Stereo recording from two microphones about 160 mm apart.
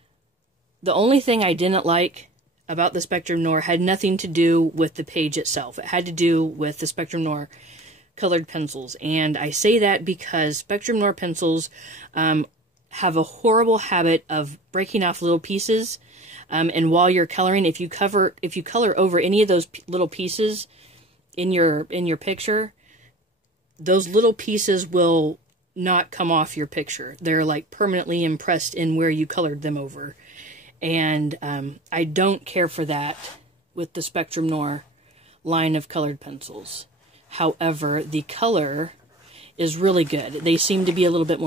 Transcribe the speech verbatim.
The only thing I didn't like about the Spectrum Noir had nothing to do with the page itself. It had to do with the Spectrum Noir colored pencils. And I say that because Spectrum Noir pencils um, have a horrible habit of breaking off little pieces. Um, and while you're coloring, if you cover, if you color over any of those p little pieces in your in your picture, those little pieces will not come off your picture. They're like permanently impressed in where you colored them over. And um, I don't care for that with the Spectrum Noir line of colored pencils. However, the color is really good. They seem to be a little bit more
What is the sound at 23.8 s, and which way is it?
Speech, 55° right (ahead or behind).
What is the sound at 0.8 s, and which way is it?
Speech, 35° right (ahead or behind).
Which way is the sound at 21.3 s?
40° right (ahead or behind).